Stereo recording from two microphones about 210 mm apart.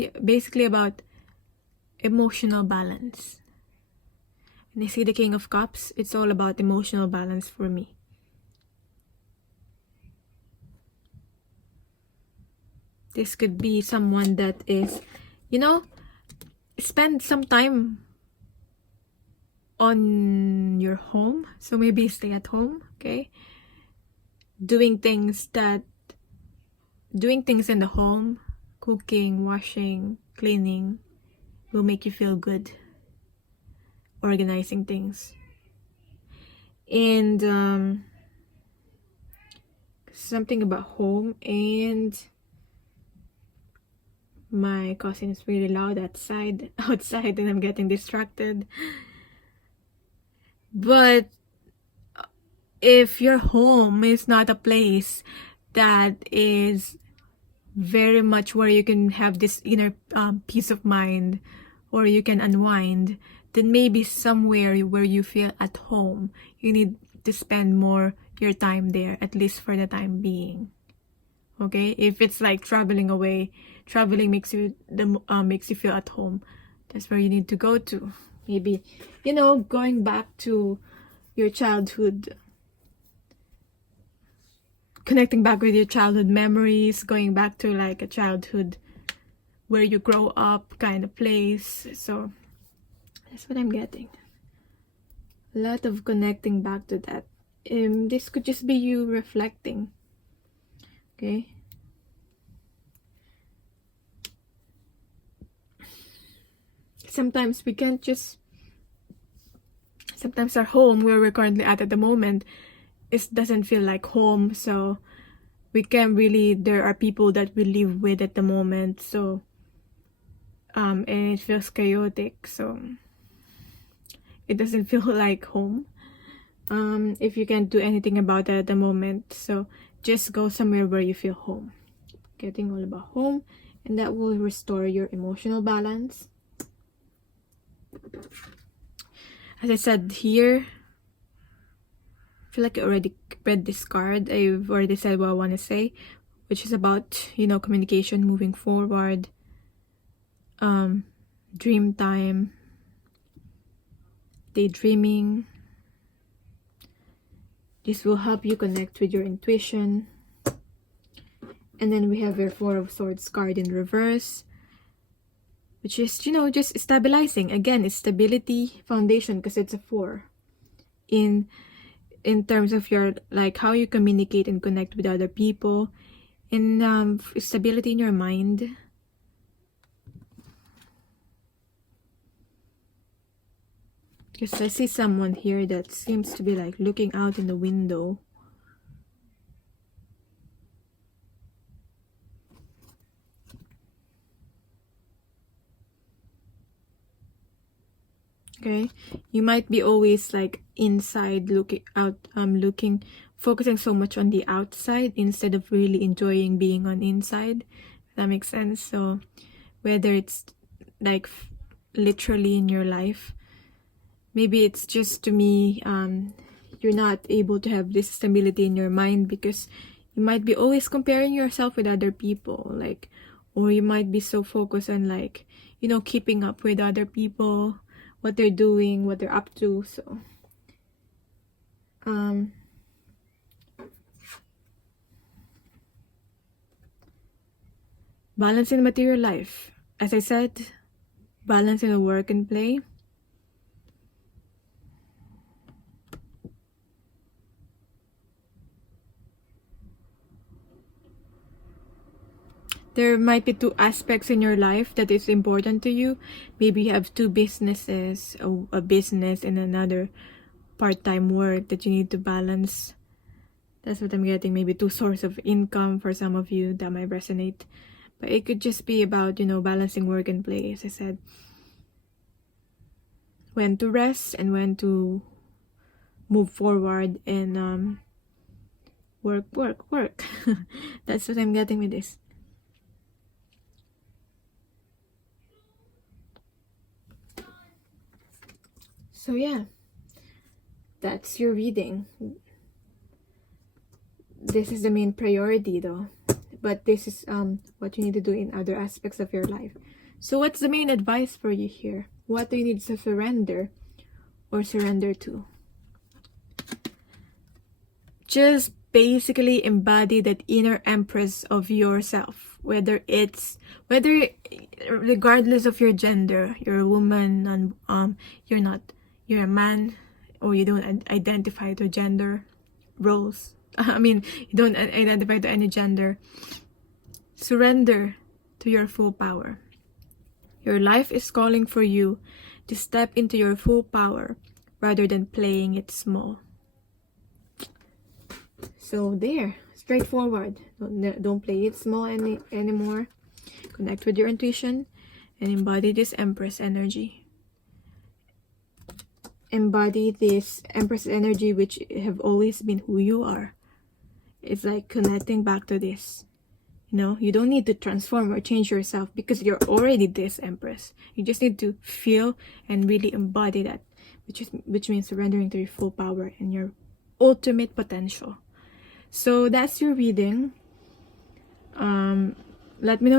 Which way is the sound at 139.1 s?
50° left (ahead or behind).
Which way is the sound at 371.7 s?
45° left (ahead or behind).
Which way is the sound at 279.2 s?
45° left (ahead or behind).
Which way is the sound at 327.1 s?
50° left (ahead or behind).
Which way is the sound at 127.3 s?
45° left (ahead or behind).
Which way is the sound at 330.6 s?
50° left (ahead or behind).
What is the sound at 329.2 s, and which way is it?
Speech, 90° left.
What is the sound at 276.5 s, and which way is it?
Speech, 45° left (ahead or behind).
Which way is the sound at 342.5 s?
50° left (ahead or behind).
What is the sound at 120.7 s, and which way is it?
Speech, 45° left (ahead or behind).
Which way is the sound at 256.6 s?
45° left (ahead or behind).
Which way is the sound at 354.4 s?
45° left (ahead or behind).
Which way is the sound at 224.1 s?
45° left (ahead or behind).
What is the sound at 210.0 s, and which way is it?
Speech, 45° left (ahead or behind).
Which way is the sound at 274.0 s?
45° left (ahead or behind).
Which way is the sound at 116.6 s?
50° left (ahead or behind).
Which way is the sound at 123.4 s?
45° left (ahead or behind).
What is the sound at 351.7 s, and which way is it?
Speech, 40° left (ahead or behind).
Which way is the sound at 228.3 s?
45° left (ahead or behind).